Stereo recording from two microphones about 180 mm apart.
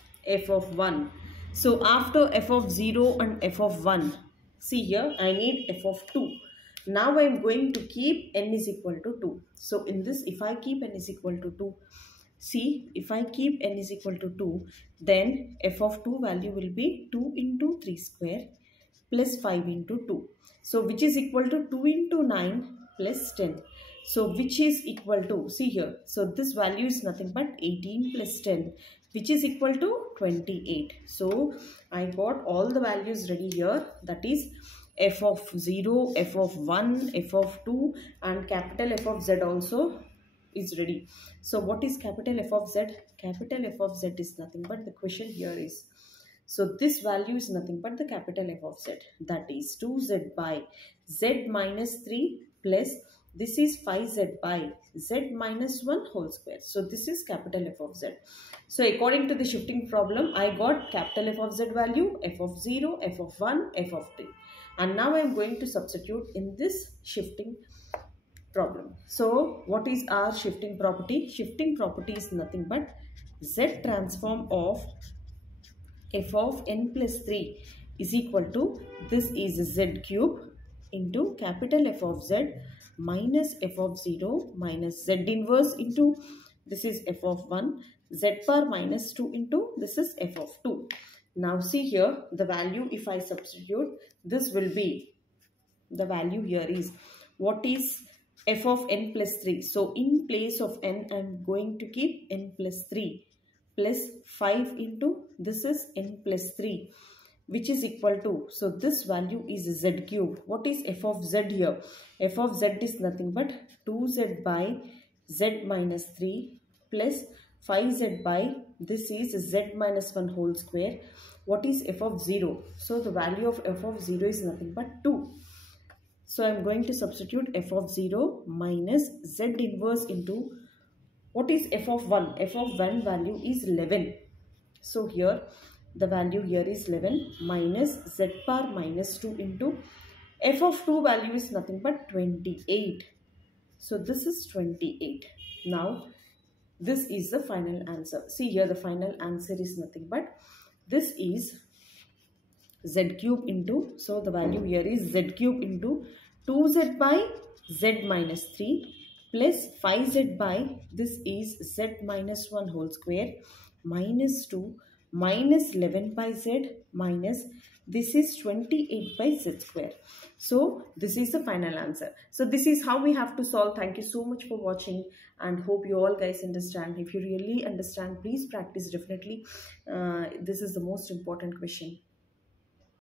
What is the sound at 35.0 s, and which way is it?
A woman's voice, 35° left (ahead or behind).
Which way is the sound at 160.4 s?
25° left (ahead or behind).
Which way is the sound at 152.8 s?
35° left (ahead or behind).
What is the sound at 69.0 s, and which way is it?
A woman's voice, 20° left (ahead or behind).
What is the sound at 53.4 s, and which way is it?
A woman's voice, 25° left (ahead or behind).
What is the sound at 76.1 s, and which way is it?
A woman's voice, 35° left (ahead or behind).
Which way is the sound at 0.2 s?
20° left (ahead or behind).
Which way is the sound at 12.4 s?
40° left (ahead or behind).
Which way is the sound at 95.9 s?
35° left (ahead or behind).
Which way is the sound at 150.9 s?
30° left (ahead or behind).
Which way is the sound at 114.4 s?
25° left (ahead or behind).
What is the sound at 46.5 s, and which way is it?
A woman's voice, 25° left (ahead or behind).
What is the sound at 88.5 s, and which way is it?
Speech, 30° left (ahead or behind).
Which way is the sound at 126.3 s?
30° left (ahead or behind).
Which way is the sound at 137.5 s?
25° left (ahead or behind).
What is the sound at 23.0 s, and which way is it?
A woman's voice, 30° left (ahead or behind).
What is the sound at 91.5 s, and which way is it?
Speech, 25° left (ahead or behind).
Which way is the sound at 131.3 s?
25° left (ahead or behind).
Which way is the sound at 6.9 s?
20° left (ahead or behind).